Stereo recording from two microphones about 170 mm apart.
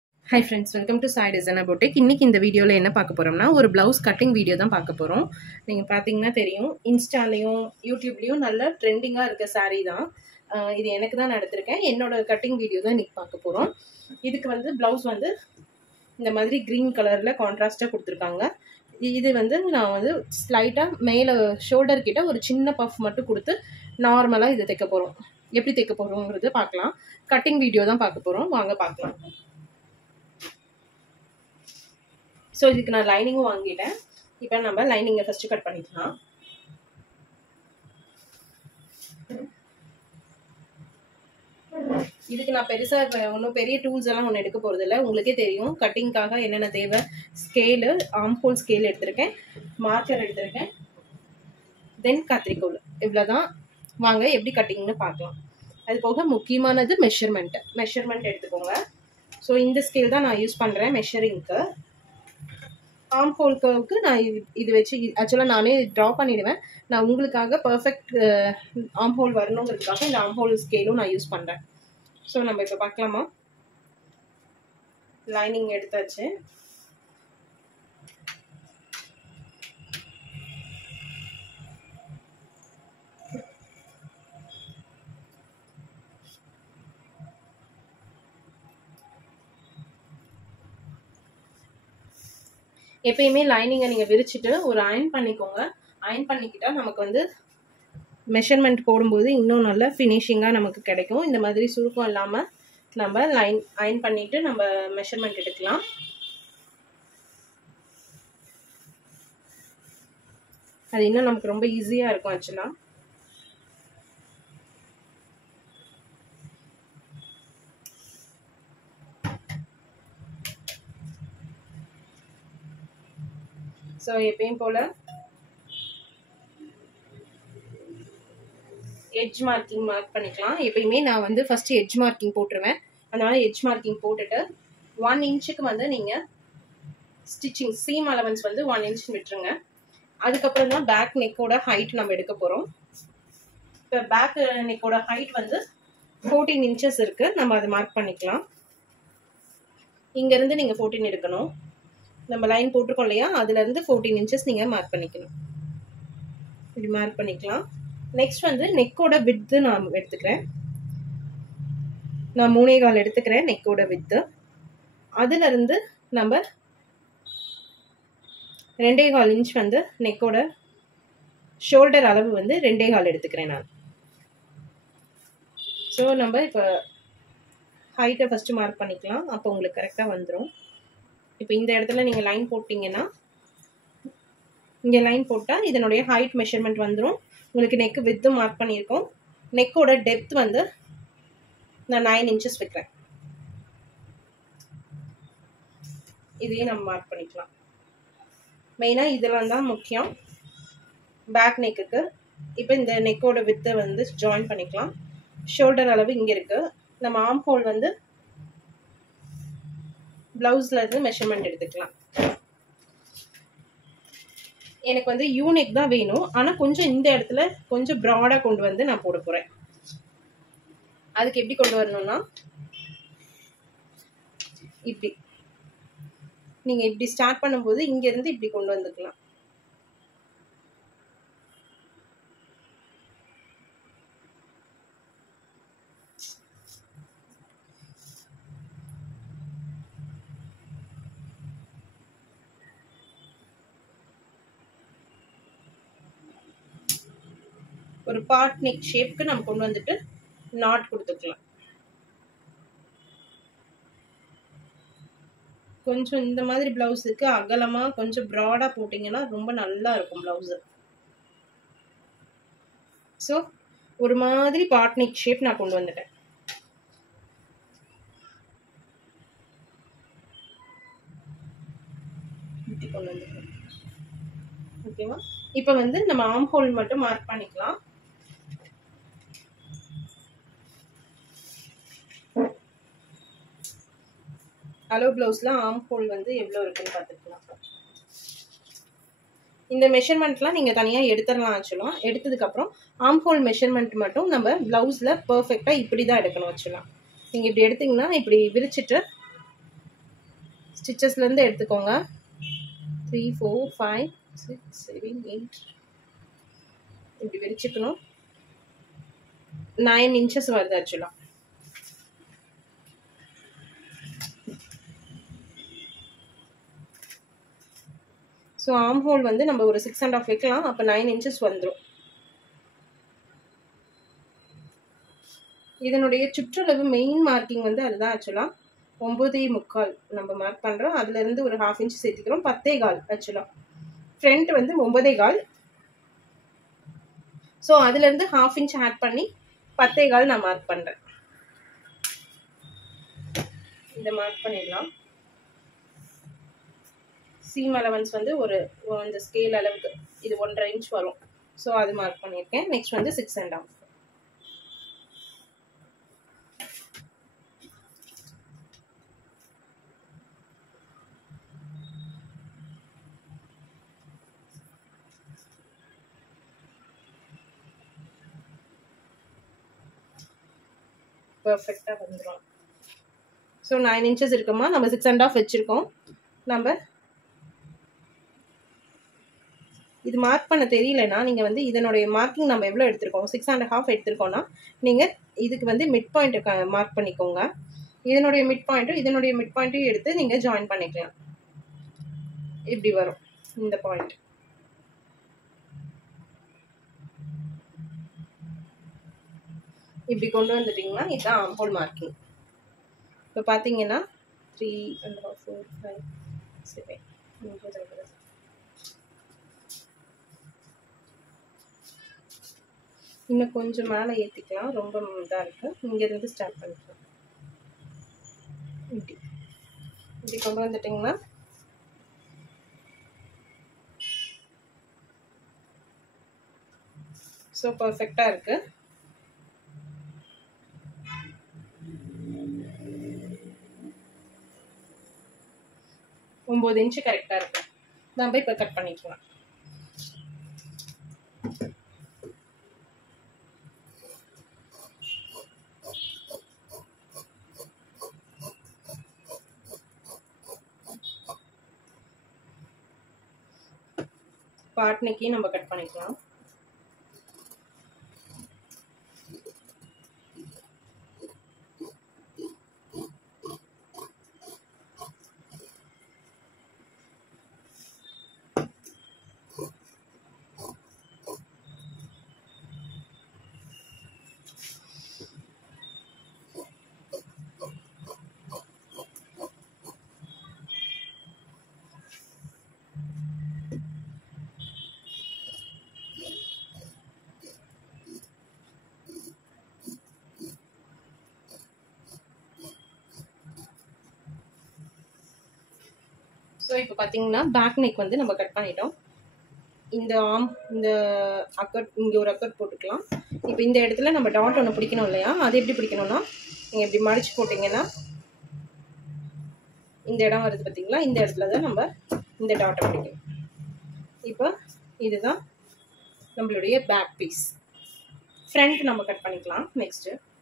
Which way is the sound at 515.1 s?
30° right (ahead or behind).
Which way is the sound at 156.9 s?
40° right (ahead or behind).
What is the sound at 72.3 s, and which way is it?
Speech, 35° right (ahead or behind).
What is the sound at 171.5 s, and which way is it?
Speech, 45° right (ahead or behind).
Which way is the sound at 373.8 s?
30° right (ahead or behind).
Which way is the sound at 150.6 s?
40° right (ahead or behind).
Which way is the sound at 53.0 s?
30° right (ahead or behind).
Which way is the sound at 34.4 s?
30° right (ahead or behind).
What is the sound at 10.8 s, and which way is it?
A woman's voice, 30° right (ahead or behind).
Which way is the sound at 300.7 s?
20° right (ahead or behind).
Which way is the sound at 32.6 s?
35° right (ahead or behind).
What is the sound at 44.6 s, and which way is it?
Speech, 35° right (ahead or behind).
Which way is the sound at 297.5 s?
30° right (ahead or behind).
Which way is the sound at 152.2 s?
40° right (ahead or behind).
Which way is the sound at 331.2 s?
25° right (ahead or behind).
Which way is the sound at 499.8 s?
25° right (ahead or behind).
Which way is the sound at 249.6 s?
30° right (ahead or behind).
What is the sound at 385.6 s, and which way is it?
Speech, 25° right (ahead or behind).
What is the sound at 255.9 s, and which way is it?
Speech, 35° right (ahead or behind).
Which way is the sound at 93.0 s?
20° right (ahead or behind).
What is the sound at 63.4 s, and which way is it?
Speech, 30° right (ahead or behind).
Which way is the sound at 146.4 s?
45° right (ahead or behind).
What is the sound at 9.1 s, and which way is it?
A woman's voice, 20° right (ahead or behind).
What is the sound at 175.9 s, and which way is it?
Speech, 50° right (ahead or behind).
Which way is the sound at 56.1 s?
30° right (ahead or behind).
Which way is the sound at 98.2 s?
45° right (ahead or behind).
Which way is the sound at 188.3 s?
35° right (ahead or behind).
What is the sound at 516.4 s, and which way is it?
Speech, 40° right (ahead or behind).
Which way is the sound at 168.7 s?
45° right (ahead or behind).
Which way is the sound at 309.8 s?
35° right (ahead or behind).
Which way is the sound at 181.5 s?
50° right (ahead or behind).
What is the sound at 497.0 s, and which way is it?
Speech, 30° right (ahead or behind).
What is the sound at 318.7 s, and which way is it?
A woman's voice, 20° right (ahead or behind).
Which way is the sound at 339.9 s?
10° right (ahead or behind).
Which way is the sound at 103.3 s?
20° right (ahead or behind).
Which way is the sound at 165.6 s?
50° right (ahead or behind).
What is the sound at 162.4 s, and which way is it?
Speech, 55° right (ahead or behind).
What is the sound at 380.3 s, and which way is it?
Speech, 25° right (ahead or behind).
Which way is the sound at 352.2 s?
30° right (ahead or behind).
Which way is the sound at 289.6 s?
40° right (ahead or behind).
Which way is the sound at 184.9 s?
50° right (ahead or behind).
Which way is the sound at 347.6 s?
10° right (ahead or behind).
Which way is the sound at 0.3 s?
75° right (ahead or behind).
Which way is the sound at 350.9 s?
10° right (ahead or behind).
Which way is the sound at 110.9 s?
20° right (ahead or behind).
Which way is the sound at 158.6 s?
55° right (ahead or behind).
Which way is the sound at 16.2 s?
30° right (ahead or behind).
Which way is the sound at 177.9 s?
50° right (ahead or behind).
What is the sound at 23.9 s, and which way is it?
A woman's voice, 25° right (ahead or behind).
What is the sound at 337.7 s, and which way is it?
A woman's voice, 25° right (ahead or behind).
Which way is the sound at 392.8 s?
25° right (ahead or behind).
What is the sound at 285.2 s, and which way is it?
A woman's voice, 30° right (ahead or behind).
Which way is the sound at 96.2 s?
30° right (ahead or behind).